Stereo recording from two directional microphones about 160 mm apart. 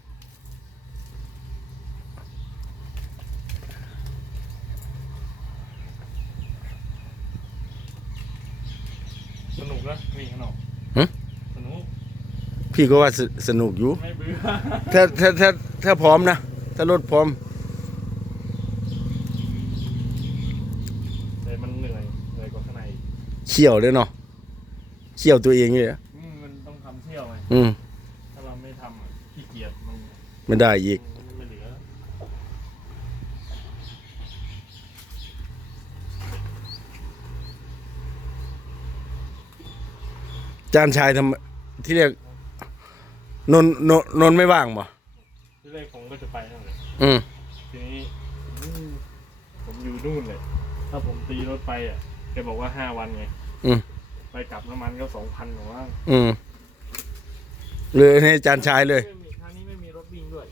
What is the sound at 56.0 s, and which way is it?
A man's voice, 20° right (ahead or behind).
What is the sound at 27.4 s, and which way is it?
Speech, 30° right (ahead or behind).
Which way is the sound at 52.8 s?
10° right (ahead or behind).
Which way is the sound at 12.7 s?
20° right (ahead or behind).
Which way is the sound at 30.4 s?
25° right (ahead or behind).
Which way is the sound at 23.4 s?
25° right (ahead or behind).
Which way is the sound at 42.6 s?
20° right (ahead or behind).